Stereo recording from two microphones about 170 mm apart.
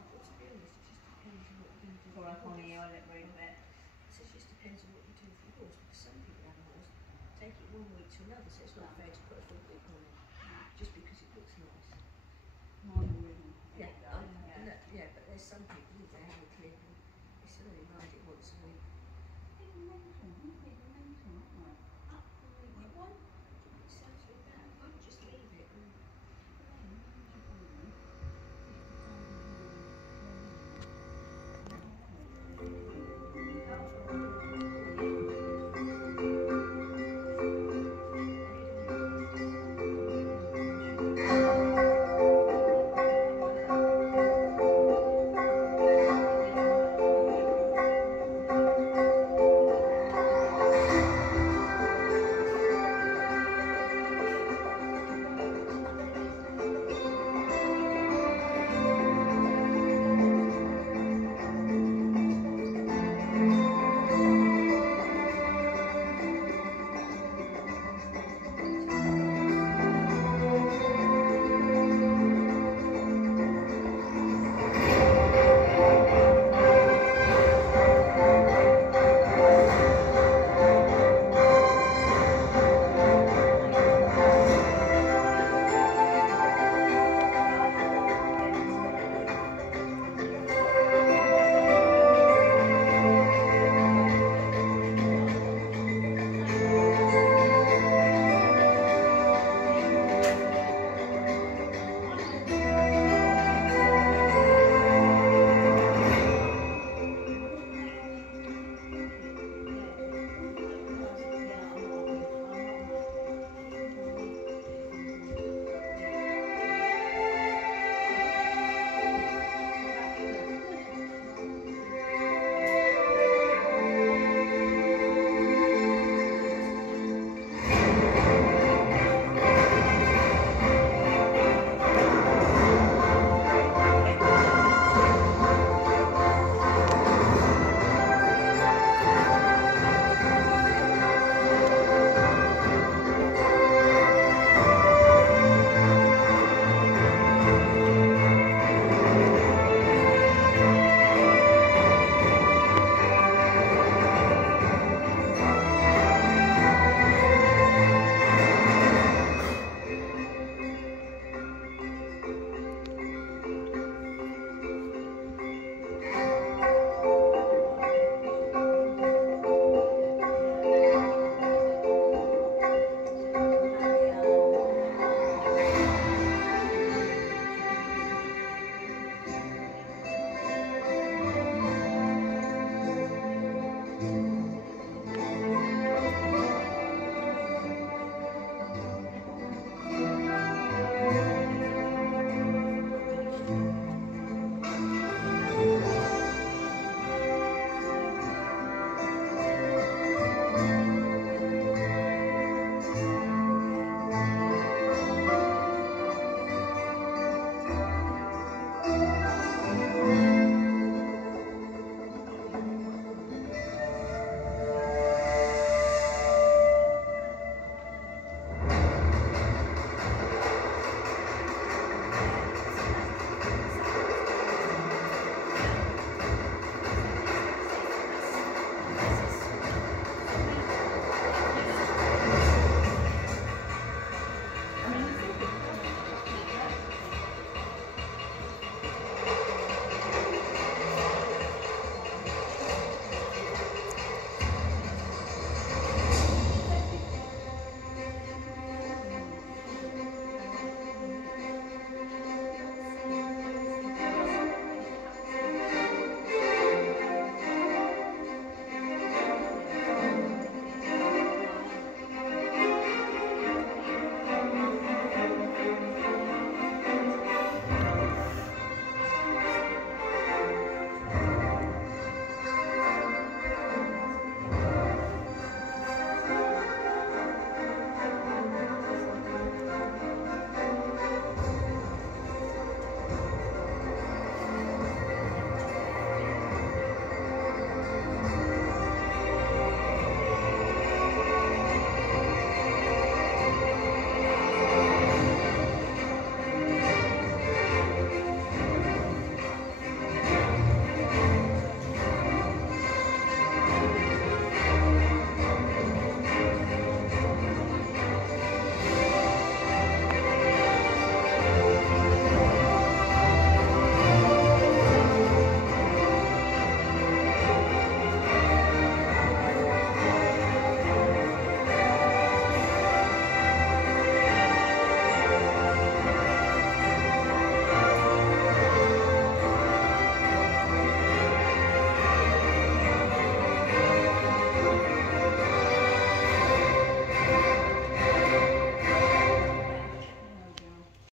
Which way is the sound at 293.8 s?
55° right (ahead or behind).